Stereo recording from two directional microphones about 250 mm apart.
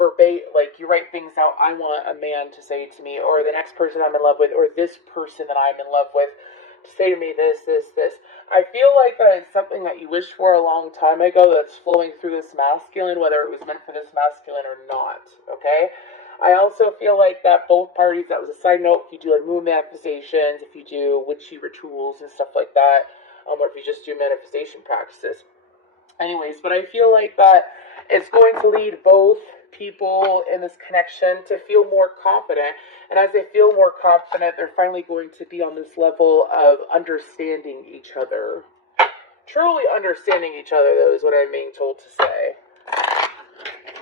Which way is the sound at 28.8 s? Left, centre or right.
Left.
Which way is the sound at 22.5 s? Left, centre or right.
Left.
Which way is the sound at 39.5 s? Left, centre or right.
Left.